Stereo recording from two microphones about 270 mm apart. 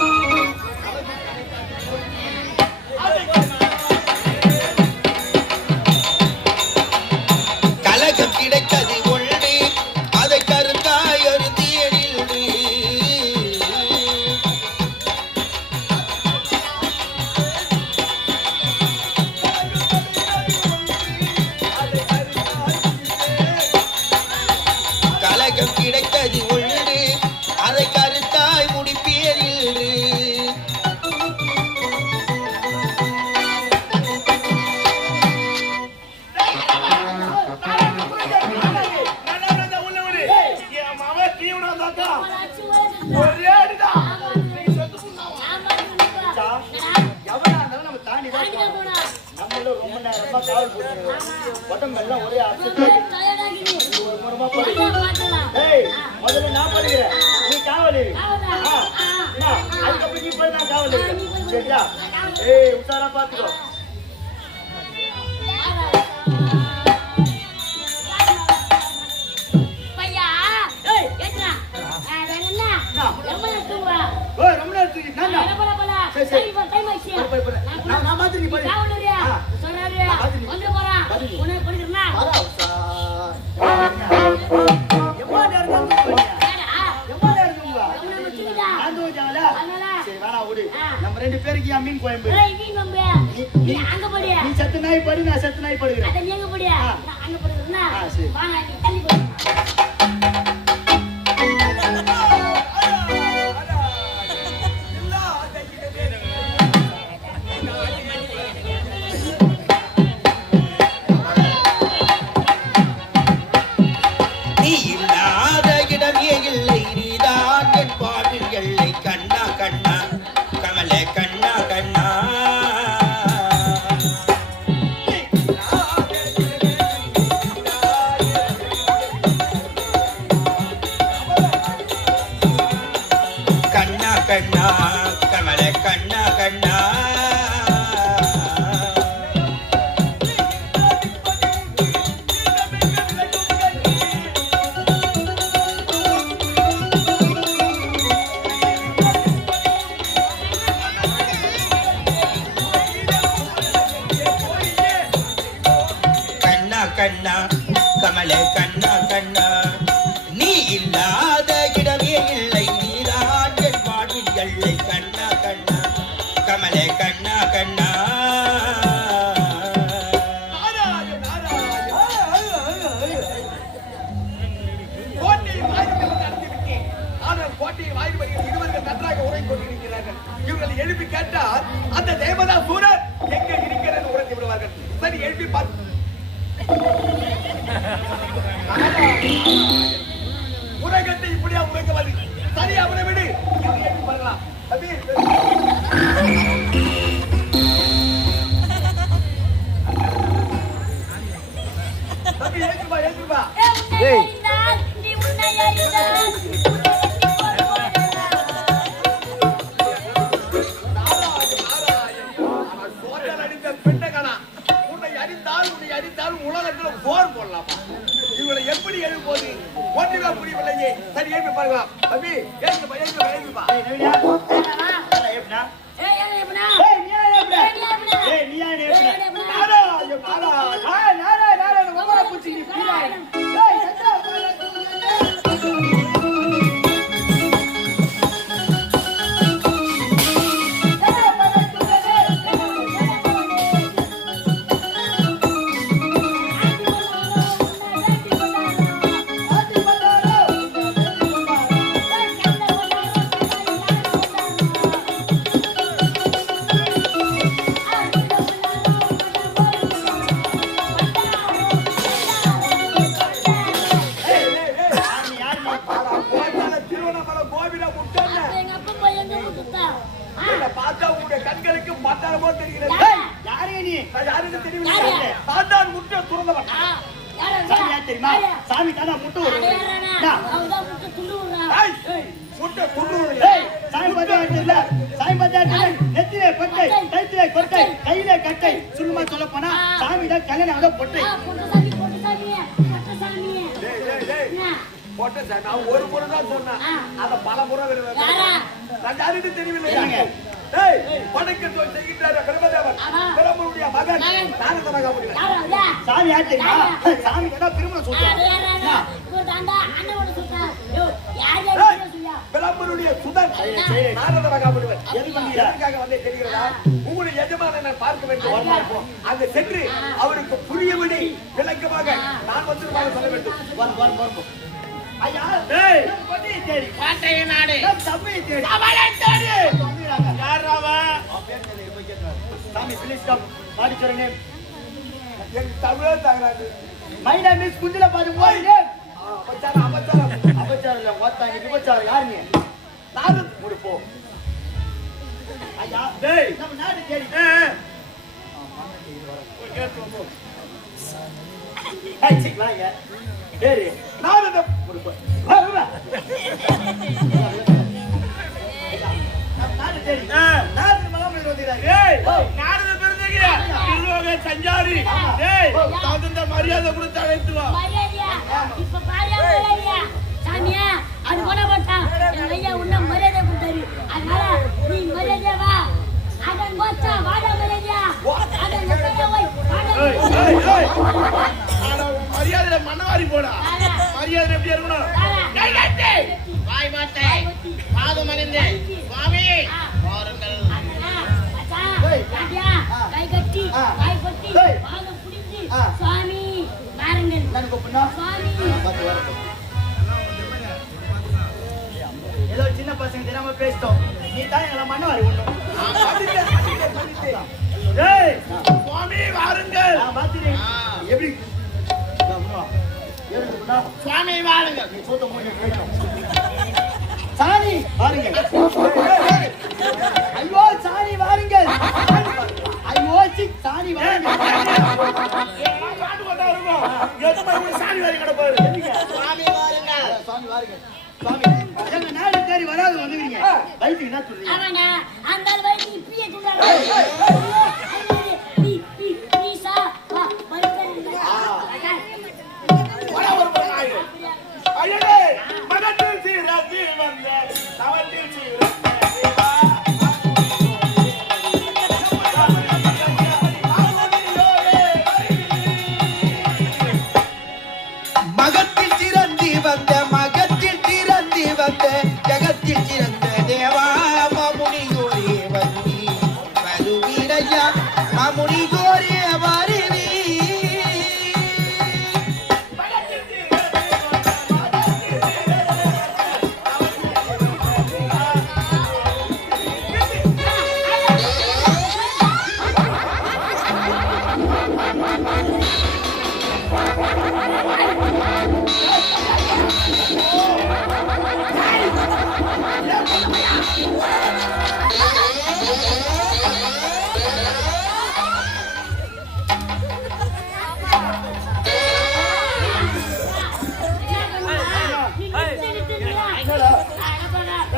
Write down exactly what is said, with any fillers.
உடம்பெல்லாம் ஒரே முதல்ல நான் படிக்கிறேன், நீ காவலி, அதுக்கப்புறம் நீ போய் நான் காவலி. சரியா? ஏய் உசாரா பாத்துக்கோ. நம்ம ரெண்டு பேருக்கு மீன் கோயம்பு நீ சத்து நாய் படி, நான் சத்து நாய் படுகிறேன். கண்ணா கமல கண்ணா கண்ணா கண்ணா கண்ணா கமல கண்ணா கண்ணா நீ இல்லாத இடமே இல்லை, நீதான் என் வாழ்வில் எல்லை. கண்ணா கண்ணா கமல கண்ணா கண்ணா இவர்களை எழுப்பி கேட்டால் அந்த தேவதா சூரர் எங்க இருக்கிறது உரைத்து விடுவார்கள். சரி எழுப்பி பார்த்து உலகத்தை இப்படியா உரைக்க வருது. சரி அவனை விடு, எழுப்பி பார்க்கலாம். எழுப்பா எழுப்பா உலகத்தில் போர் போடலாமா? இவங்களை எப்படி எழுப்போது ஒன்றுமே புரியவில்லையே. சரி எழுப்பி பார்க்கலாம். தம்பி எழுப்பா எழுப்பா எழுப்பா என்ன பார்த்தா உங்களுடைய கண்களுக்கு பார்த்தாலமோ தெரிகிறது. யாரே நீ? யாருன்னு தெரியவில்லை. சாந்தான் முட்டை துறந்தவன். சாமியா தெரியுமா? சாமி தானா முட்டை முட்டை துண்டு முட்டை துண்டு சாமி பார்த்தா சாமி பார்த்தா நெத்திலே கொட்டை கைத்திலே கொட்டை கையிலே கட்டை. சும்மா சொல்ல போனா சாமி தான் கல்யாணம் ஆக பொட்டை. பொட்டை சாமி அவன் ஒரு முறை தான் சொன்னான். அதை பல முறை யாருக்கு தெரியவில்லை. படைக்க செய்கின்றார் பிரம்மதேவன் பிரம்மனுடைய மகன் நாரத மகாமுனிவர். சாமி யார் தெரியுமா? சாமி கேட்டா திரும்ப சொல்றான். பிரம்மனுடைய சுதன் நாரத மகாமுனிவர். எதுக்காக வந்து தெரிகிறதா? உங்களுடைய எஜமானனை பார்க்க வேண்டும். அங்க சென்று அவருக்கு புரியபடி விளக்கமாக நான் வந்து சொல்ல வேண்டும். வரும் வரும் வரும் ஐயா டேய் கொடி தேடி காட்டைய நாடு தம்பி தேடி அவளை தேடி சொல்றாங்க. யார் அவ? பேர்ல போய் கேட்றாரு. சாமி ப்ளீஸ் கம் பாடி சொல்லுங்க. எனக்கு தமிழே தாங்கறாரு. மை நேம் இஸ் குஞ்சில பாடு போய் அபச்சார அபச்சார அபச்சார இல்ல ஓத்தாங்க விபச்சார. யார் நீ? நாடு மூடு போ. ஐயா டேய் நம்ம நாடு தேடி ஏ போய் கேட்றோம் போ. ஐ சிக் வாங்க ஏறி நாரத முருக வா வா நாரத தேடி நாரத மகாமுனிவர் வந்தாரு. ஏய் நாரத பெருந்தகியா இல்லோக சஞ்சாரி. ஏய் தகுந்த மரியாதை கொடுத்து அழைத்து வா. மரியாதையா இப்ப பாரியா மரியாதையா சாமியா அது போட மாட்டான். ஐயா உன்ன மரியாதை கொடுத்தாரு. அதனால நீ மரியாதையா வா. அதன் கோச்சா வாடா மரியாதையா அதன் நெத்தையா போய் வாடா. ஏய் ஏய் மரியாதை மனவாரி போடா. மரியாதை எப்படி இருக்கணும்? வாய் மாட்டே பாதம் அணிந்து சுவாமி வாருங்கள். கை கட்டி கை கட்டி பாதம் பிடிச்சி சுவாமி வாருங்கள். சுவாமி ஏதோ சின்ன பசங்க தெரியாம பேசிட்டோம். நீ தான் எங்களை மனவாரி ஒண்ணும். சுவாமி வாருங்கள். எப்படி சுவாமி வாருங்க. நீ சோத்த மூடி கேட்கும் சாணி வாருங்க. ஐயோ சாணி வாருங்க. ஐயோ சிக் சாணி வாருங்க. நான் காட்டு போட்டா இருக்கும். எது மாதிரி சாணி வாரி கட பாரு. சுவாமி வாருங்க. சுவாமி வாருங்க. சுவாமி எங்க நாடு தேடி வராது வந்துறீங்க. வைத்தியம் என்ன சொல்றீங்க? ஆமாங்க அந்த வைத்தியம் இப்பயே சொல்றாங்க. பி பி பீசா வா பரிகரங்க. ஐயடே மகத்தில் சீராசி வந்த தவத்தில் சீராசி மகத்தில் சிறந்தி வந்த மகத்தில் சிறந்தி வந்த ஜகத்தில் சிறந்த தேவா மாமுனியோரே வந்தி வருவீரையா மாமுனியோரே வருவீ.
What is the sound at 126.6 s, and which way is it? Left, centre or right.
Music, centre.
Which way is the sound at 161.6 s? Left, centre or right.
Centre.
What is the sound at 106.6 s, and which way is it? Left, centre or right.
Music, centre.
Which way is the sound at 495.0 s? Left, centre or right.
Centre.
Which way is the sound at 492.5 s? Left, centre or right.
Centre.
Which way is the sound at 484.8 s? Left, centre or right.
Centre.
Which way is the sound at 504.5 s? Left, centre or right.
Centre.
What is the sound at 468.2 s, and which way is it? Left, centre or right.
Music, centre.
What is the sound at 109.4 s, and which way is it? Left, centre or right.
Music, centre.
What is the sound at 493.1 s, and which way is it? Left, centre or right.
Music, centre.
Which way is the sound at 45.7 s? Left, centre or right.
Centre.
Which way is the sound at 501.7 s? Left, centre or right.
Centre.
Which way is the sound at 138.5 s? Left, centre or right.
Centre.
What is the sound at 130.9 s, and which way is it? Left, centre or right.
Music, centre.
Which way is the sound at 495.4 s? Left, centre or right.
Centre.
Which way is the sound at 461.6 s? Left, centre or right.
Centre.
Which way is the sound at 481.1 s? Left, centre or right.
Centre.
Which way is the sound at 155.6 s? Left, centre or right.
Centre.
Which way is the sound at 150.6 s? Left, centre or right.
Centre.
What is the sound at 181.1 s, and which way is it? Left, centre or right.
Music, centre.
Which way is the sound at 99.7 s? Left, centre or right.
Centre.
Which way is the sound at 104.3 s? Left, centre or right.
Right.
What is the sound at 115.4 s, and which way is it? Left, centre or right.
Music, centre.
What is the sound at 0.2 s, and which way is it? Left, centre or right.
Music, centre.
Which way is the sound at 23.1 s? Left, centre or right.
Centre.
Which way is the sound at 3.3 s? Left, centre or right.
Centre.